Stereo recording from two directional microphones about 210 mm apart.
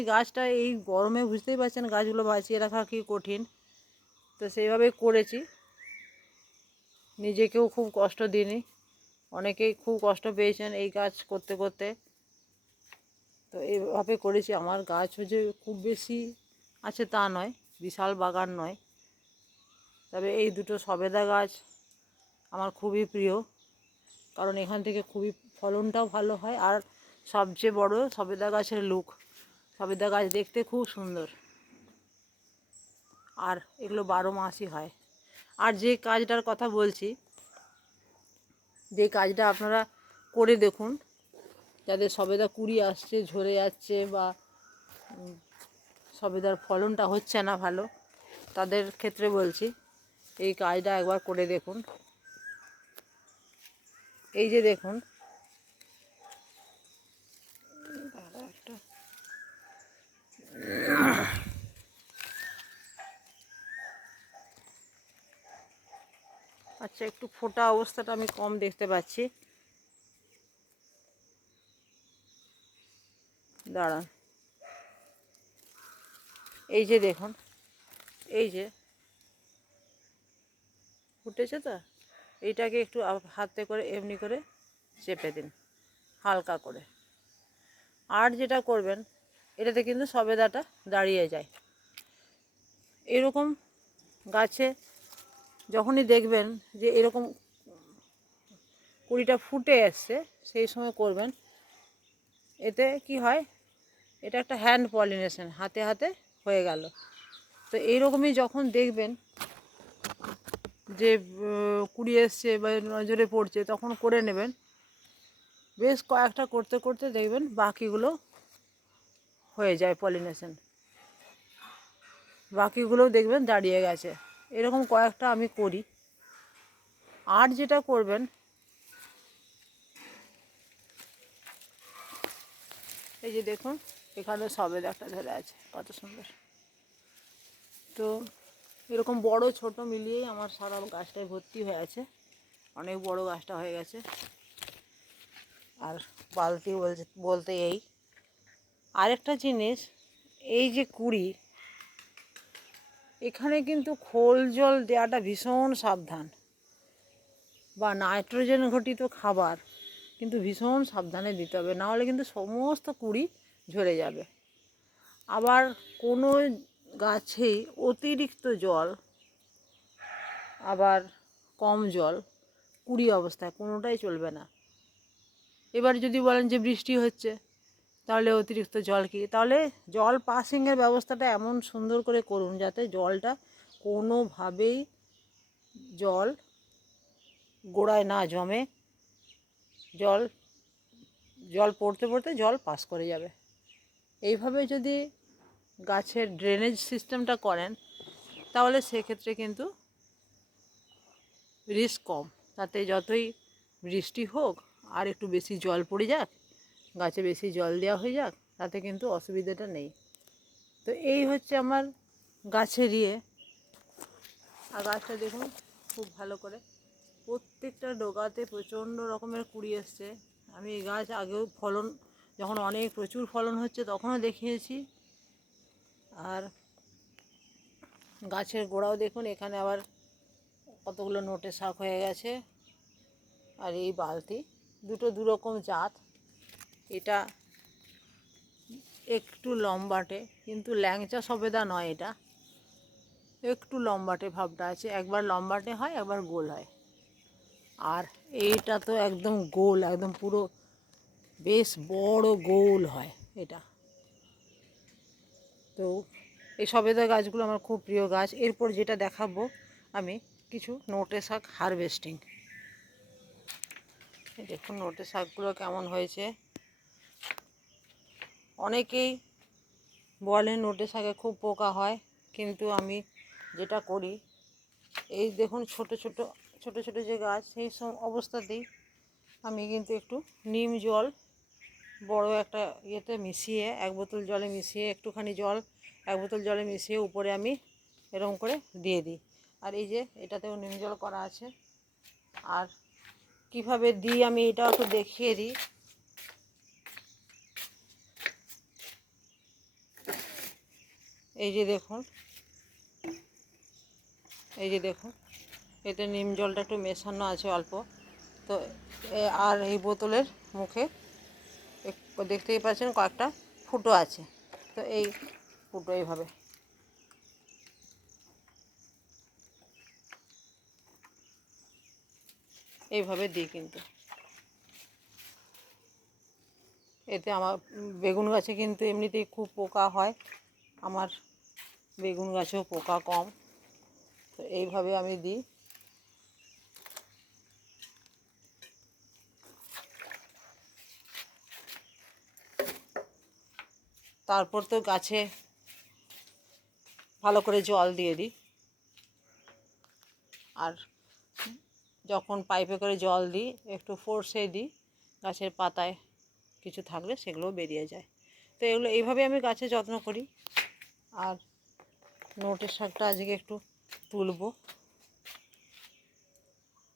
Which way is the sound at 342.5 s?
55° right (ahead or behind).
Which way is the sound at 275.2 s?
Centre (ahead or behind).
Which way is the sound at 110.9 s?
5° left (ahead or behind).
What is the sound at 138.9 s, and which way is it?
Speech, 15° left (ahead or behind).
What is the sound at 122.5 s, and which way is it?
Speech, 10° right (ahead or behind).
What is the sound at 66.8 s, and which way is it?
Speech, 5° right (ahead or behind).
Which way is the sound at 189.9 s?
5° left (ahead or behind).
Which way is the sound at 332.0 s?
5° left (ahead or behind).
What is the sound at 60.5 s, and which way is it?
Groan, 10° right (ahead or behind).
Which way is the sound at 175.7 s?
Centre (ahead or behind).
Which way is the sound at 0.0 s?
Centre (ahead or behind).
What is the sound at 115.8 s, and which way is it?
Speech, 15° right (ahead or behind).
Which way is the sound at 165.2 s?
10° left (ahead or behind).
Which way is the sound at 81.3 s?
Centre (ahead or behind).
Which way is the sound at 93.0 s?
Centre (ahead or behind).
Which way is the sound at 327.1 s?
Centre (ahead or behind).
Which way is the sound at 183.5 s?
20° left (ahead or behind).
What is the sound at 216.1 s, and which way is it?
Speech, centre (ahead or behind).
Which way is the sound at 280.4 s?
Centre (ahead or behind).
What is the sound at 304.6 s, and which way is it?
Speech, centre (ahead or behind).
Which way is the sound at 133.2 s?
5° left (ahead or behind).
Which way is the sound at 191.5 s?
5° left (ahead or behind).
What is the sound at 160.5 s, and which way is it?
Speech, 20° left (ahead or behind).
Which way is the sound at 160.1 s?
30° left (ahead or behind).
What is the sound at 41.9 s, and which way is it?
Speech, 25° left (ahead or behind).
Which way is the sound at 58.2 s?
5° left (ahead or behind).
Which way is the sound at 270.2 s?
10° left (ahead or behind).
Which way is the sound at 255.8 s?
30° left (ahead or behind).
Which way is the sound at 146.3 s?
Centre (ahead or behind).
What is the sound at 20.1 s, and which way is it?
Speech, 10° left (ahead or behind).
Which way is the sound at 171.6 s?
20° left (ahead or behind).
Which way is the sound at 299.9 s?
50° right (ahead or behind).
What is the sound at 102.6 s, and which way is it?
Speech, 15° right (ahead or behind).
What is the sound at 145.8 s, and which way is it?
Speech, 20° left (ahead or behind).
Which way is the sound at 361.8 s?
30° right (ahead or behind).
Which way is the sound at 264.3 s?
Centre (ahead or behind).